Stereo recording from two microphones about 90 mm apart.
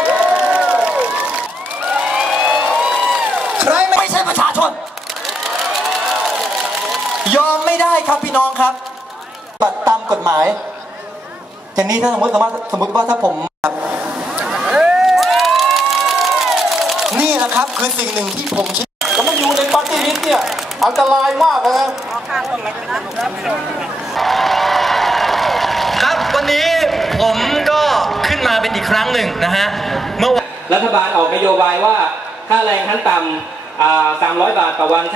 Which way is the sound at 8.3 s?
20° left (ahead or behind).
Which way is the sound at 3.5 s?
15° right (ahead or behind).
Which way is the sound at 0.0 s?
15° right (ahead or behind).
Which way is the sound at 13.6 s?
25° right (ahead or behind).